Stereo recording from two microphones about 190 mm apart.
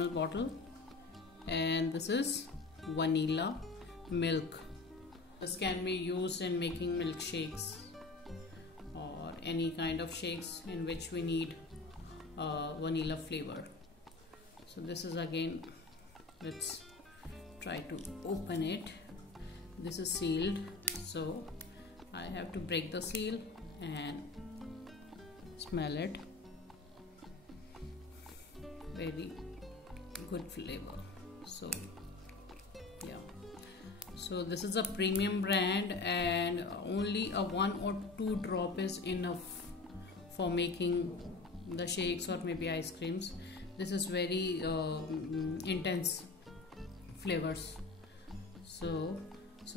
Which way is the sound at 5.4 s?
65° left (ahead or behind).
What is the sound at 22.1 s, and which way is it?
A woman's voice, 65° left (ahead or behind).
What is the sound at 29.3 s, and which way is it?
Music, centre (ahead or behind).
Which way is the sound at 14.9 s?
65° left (ahead or behind).